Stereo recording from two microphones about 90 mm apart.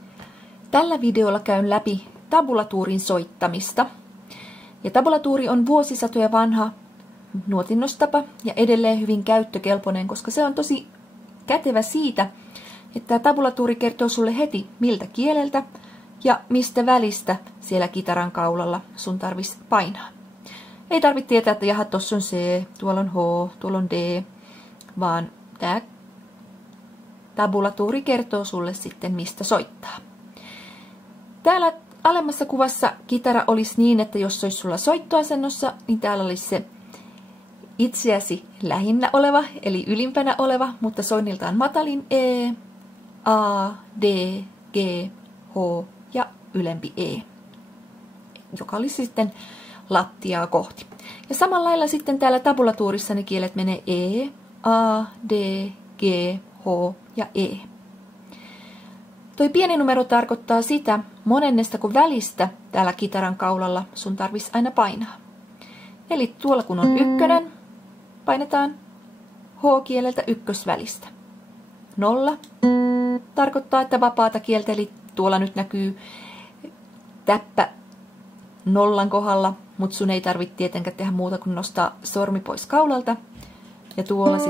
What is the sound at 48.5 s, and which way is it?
Speech, 20° left (ahead or behind).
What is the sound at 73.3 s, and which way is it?
Speech, 15° left (ahead or behind).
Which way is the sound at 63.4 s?
15° left (ahead or behind).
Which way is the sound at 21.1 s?
15° left (ahead or behind).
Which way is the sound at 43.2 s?
15° left (ahead or behind).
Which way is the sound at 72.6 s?
70° left (ahead or behind).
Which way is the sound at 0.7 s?
10° left (ahead or behind).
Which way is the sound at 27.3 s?
15° left (ahead or behind).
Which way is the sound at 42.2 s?
20° left (ahead or behind).